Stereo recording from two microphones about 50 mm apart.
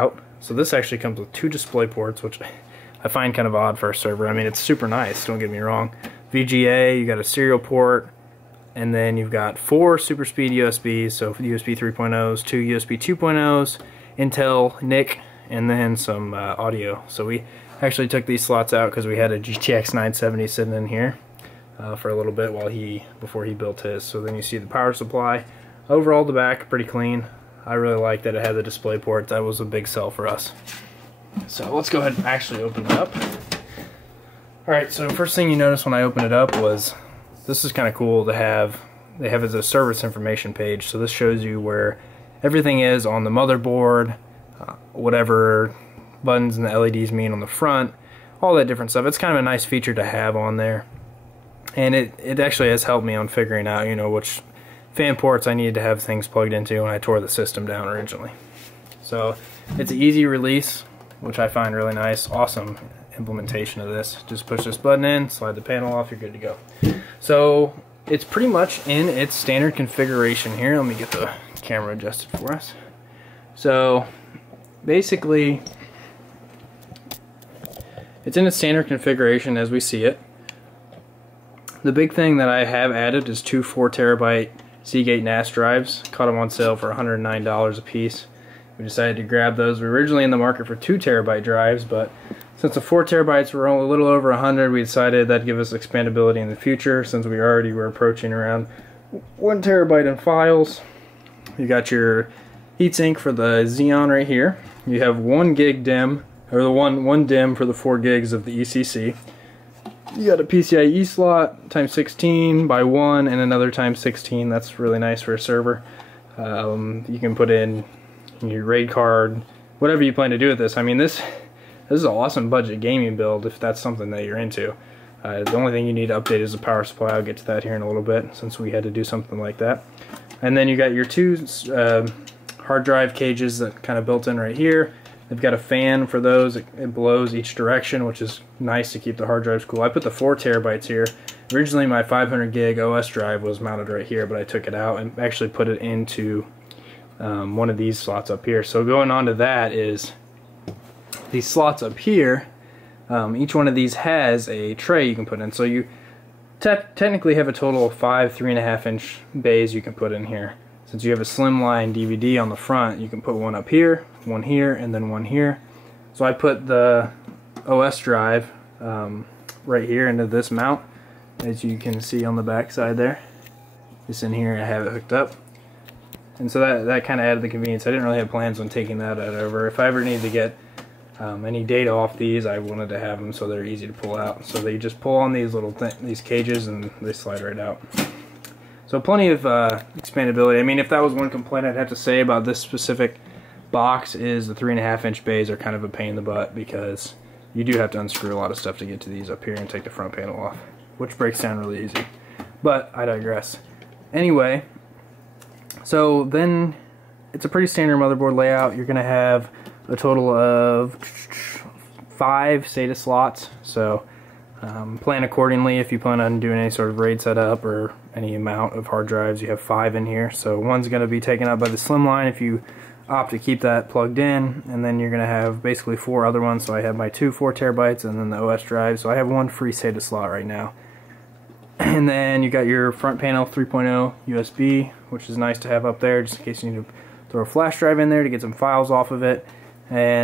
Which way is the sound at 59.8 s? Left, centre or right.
Left.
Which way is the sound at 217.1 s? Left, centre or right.
Right.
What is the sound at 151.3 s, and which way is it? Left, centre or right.
Speech, centre.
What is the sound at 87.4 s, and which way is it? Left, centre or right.
Speech, centre.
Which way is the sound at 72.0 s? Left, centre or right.
Left.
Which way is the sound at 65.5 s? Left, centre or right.
Left.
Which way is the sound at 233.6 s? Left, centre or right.
Centre.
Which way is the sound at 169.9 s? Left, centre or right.
Centre.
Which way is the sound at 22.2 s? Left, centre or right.
Left.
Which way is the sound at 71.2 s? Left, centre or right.
Left.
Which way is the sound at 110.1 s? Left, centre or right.
Centre.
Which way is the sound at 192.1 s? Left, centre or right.
Centre.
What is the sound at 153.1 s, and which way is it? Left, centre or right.
Speech, centre.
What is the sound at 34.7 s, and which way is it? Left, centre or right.
Speech, left.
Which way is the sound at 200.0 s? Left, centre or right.
Centre.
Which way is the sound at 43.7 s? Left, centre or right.
Left.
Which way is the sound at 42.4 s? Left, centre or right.
Left.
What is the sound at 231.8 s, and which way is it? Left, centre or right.
Speech, right.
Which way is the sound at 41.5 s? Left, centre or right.
Centre.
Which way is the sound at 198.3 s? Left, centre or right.
Centre.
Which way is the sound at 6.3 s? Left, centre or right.
Left.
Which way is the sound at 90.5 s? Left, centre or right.
Left.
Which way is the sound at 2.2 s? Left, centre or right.
Left.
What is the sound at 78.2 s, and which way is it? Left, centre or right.
Speech, centre.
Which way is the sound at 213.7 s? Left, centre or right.
Right.